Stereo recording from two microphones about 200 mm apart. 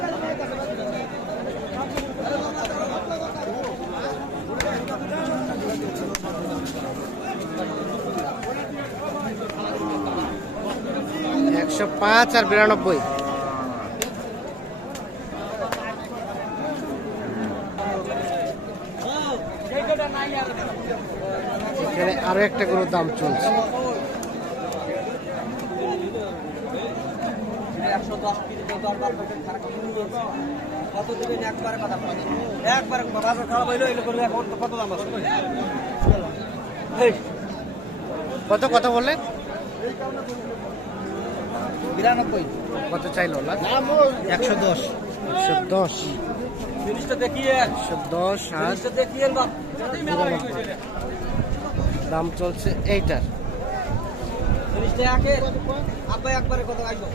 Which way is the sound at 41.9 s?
55° left (ahead or behind).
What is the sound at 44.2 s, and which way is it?
Speech, 55° left (ahead or behind).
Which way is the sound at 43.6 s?
30° left (ahead or behind).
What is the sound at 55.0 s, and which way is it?
Speech, 20° left (ahead or behind).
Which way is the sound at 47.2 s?
5° left (ahead or behind).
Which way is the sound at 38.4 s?
Centre (ahead or behind).